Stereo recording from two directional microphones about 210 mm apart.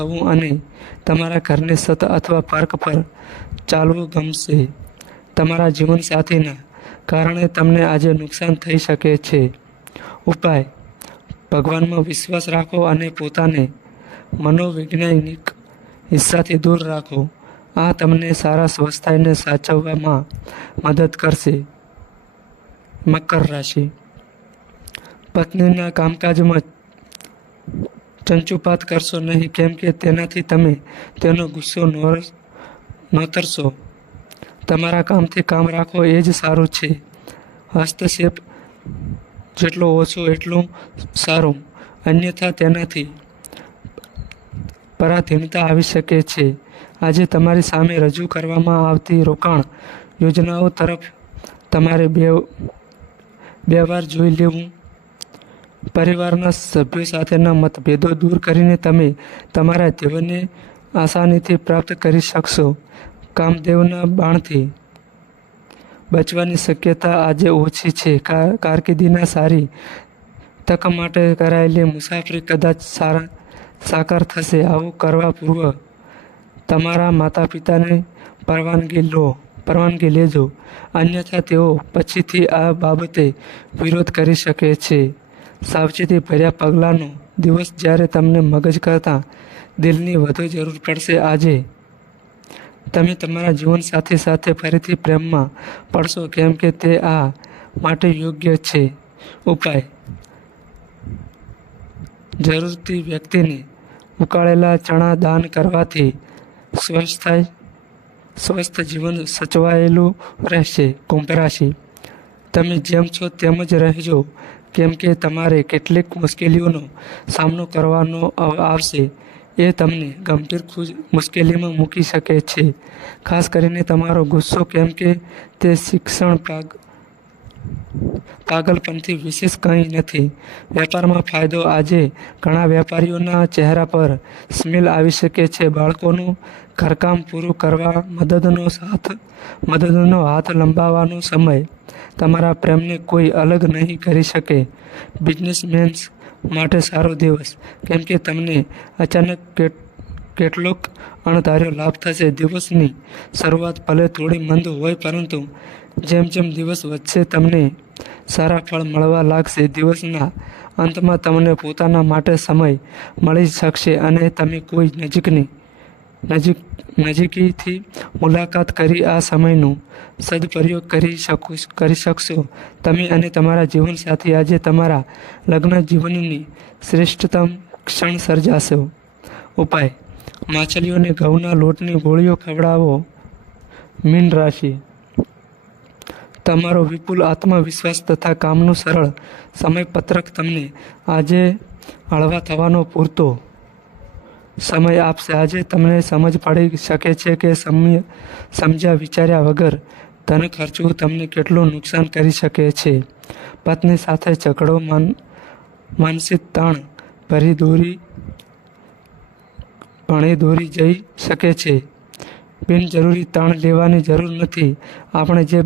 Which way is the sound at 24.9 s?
50° right (ahead or behind).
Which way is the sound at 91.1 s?
50° right (ahead or behind).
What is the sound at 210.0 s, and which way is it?
Speech, 45° right (ahead or behind).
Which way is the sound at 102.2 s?
50° right (ahead or behind).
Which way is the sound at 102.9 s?
50° right (ahead or behind).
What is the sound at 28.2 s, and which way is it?
Speech, 50° right (ahead or behind).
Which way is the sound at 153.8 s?
50° right (ahead or behind).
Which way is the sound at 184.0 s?
45° right (ahead or behind).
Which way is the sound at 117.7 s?
50° right (ahead or behind).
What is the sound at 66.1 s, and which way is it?
Speech, 50° right (ahead or behind).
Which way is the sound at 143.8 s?
50° right (ahead or behind).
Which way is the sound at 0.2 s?
50° right (ahead or behind).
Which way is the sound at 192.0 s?
45° right (ahead or behind).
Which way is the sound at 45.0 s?
50° right (ahead or behind).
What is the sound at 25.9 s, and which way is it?
Speech, 50° right (ahead or behind).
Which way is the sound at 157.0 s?
50° right (ahead or behind).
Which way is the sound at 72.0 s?
50° right (ahead or behind).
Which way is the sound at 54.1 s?
50° right (ahead or behind).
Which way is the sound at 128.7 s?
50° right (ahead or behind).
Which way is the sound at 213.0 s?
50° right (ahead or behind).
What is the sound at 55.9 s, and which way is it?
Speech, 50° right (ahead or behind).